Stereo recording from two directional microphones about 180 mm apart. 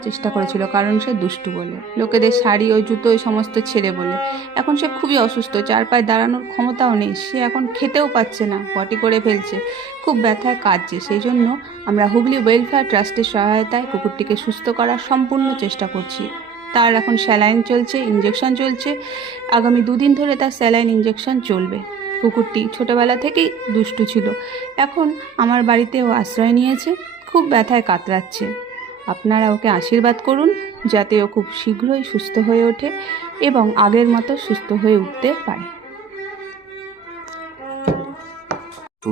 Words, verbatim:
চেষ্টা করেছিল, কারণ সে দুষ্টু বলে, লোকেদের শাড়ি ও জুতো সমস্ত ছেড়ে বলে। এখন সে খুবই অসুস্থ, চার পায়ে দাঁড়ানোর ক্ষমতাও নেই, সে এখন খেতেও পাচ্ছে না, পটি করে ফেলছে, খুব ব্যথায় কাঁদছে। সেই জন্য আমরা হুগলি ওয়েলফেয়ার ট্রাস্টের সহায়তায় কুকুরটিকে সুস্থ করার সম্পূর্ণ চেষ্টা করছি। তার এখন স্যালাইন চলছে, ইঞ্জেকশন চলছে, আগামী দুদিন ধরে তার স্যালাইন ইঞ্জেকশন চলবে। কুকুরটি ছোটোবেলা থেকেই দুষ্টু ছিল, এখন আমার বাড়িতেও আশ্রয় নিয়েছে, খুব ব্যথায় কাতরাচ্ছে। আপনারা ওকে আশীর্বাদ করুন যাতে ও খুব শীঘ্রই সুস্থ হয়ে ওঠে এবং আগের মতো সুস্থ হয়ে উঠতে পারে।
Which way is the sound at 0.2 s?
15° right (ahead or behind).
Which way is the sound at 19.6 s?
25° right (ahead or behind).